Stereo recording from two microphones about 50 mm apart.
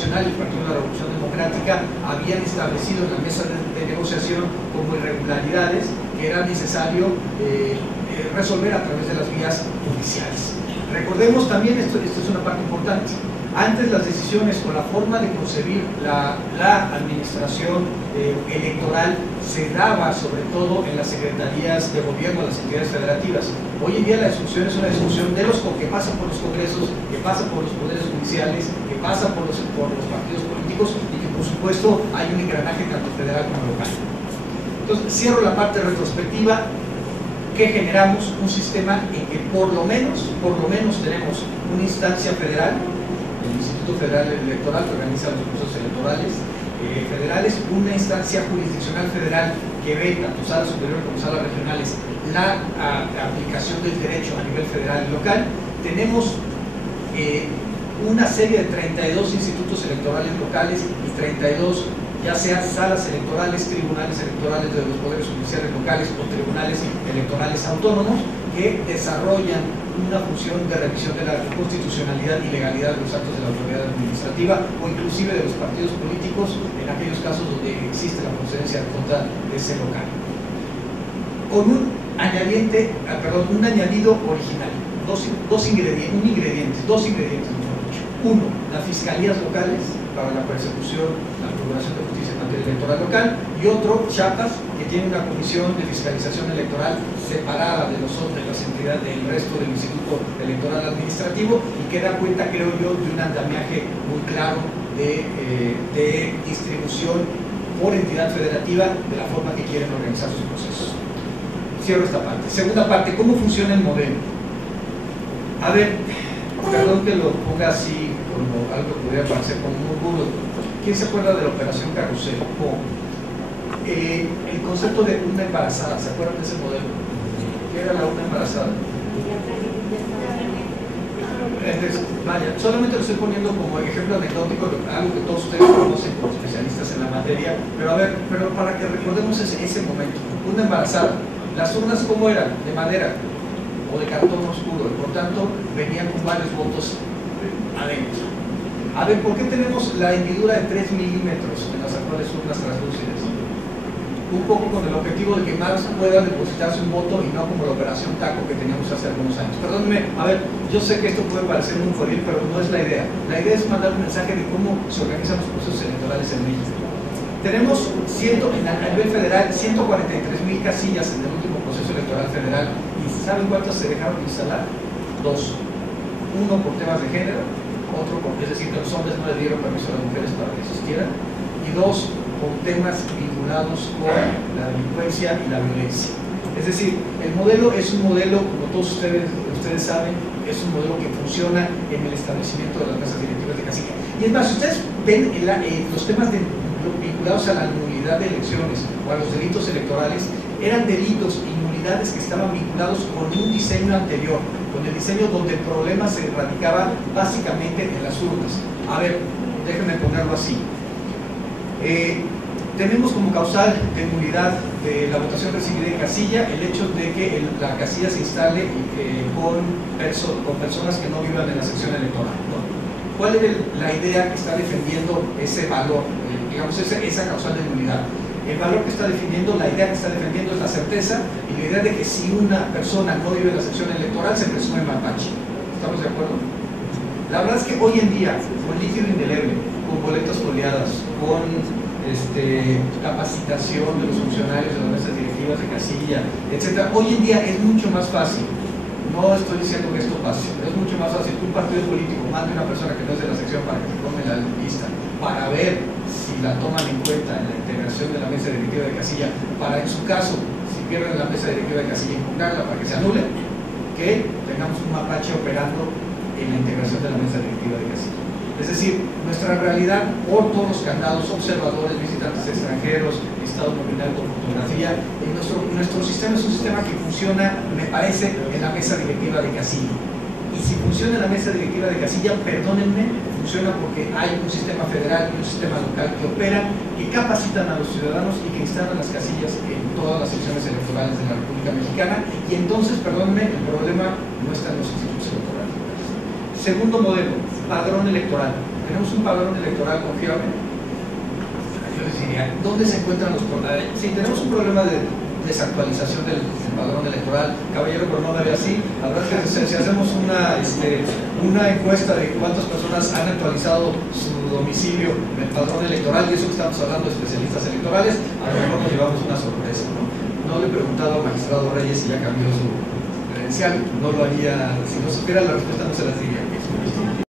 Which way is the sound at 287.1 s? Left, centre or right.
Left.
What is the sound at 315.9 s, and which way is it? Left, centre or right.
A man's voice, left.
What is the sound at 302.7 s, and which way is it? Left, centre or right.
Speech, left.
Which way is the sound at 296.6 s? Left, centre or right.
Left.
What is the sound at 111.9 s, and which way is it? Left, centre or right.
A man's voice, left.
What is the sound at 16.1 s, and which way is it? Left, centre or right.
Speech, left.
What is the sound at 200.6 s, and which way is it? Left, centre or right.
A man's voice, left.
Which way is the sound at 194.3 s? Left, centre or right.
Left.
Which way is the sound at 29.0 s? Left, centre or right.
Left.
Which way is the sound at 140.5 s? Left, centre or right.
Left.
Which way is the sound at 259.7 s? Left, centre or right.
Left.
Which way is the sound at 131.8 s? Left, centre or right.
Left.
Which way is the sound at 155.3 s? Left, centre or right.
Left.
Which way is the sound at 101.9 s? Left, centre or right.
Left.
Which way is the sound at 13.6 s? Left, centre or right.
Left.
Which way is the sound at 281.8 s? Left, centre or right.
Left.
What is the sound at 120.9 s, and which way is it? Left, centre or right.
A man's voice, left.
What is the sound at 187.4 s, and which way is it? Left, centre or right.
Speech, left.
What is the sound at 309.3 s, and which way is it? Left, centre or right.
A man's voice, left.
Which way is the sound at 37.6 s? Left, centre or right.
Left.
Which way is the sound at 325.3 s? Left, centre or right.
Left.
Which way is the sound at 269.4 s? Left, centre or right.
Left.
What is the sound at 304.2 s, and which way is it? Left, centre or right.
A man's voice, left.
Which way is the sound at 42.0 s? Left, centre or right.
Left.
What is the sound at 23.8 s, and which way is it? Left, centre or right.
A woman's voice, left.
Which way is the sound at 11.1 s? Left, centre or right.
Left.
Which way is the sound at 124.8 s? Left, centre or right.
Left.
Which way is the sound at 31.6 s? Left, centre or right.
Left.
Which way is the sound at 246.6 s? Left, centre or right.
Left.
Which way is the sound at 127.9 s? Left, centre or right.
Left.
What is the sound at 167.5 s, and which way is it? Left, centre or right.
A man's voice, left.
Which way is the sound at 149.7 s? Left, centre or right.
Left.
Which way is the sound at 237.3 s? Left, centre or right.
Left.